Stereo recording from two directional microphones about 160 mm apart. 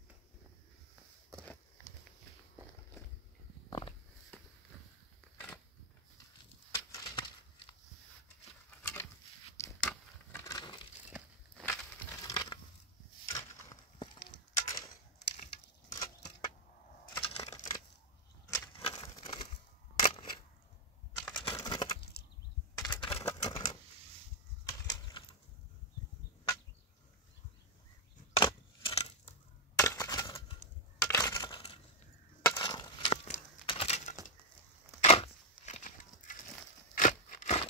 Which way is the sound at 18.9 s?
25° left (ahead or behind).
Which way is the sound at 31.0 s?
20° left (ahead or behind).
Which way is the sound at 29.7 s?
20° left (ahead or behind).